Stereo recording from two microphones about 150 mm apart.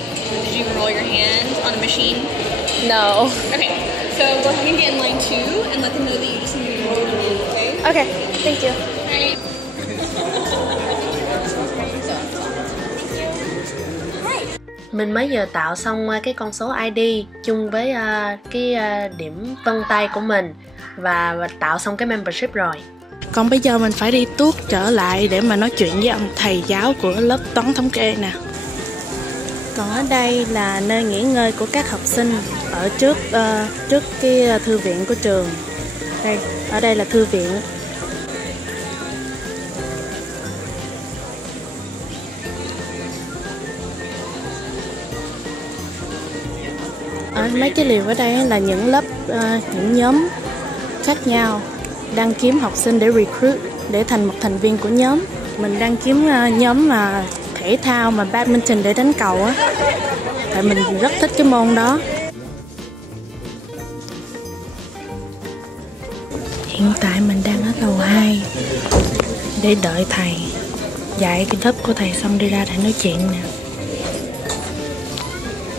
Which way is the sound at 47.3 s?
20° right (ahead or behind).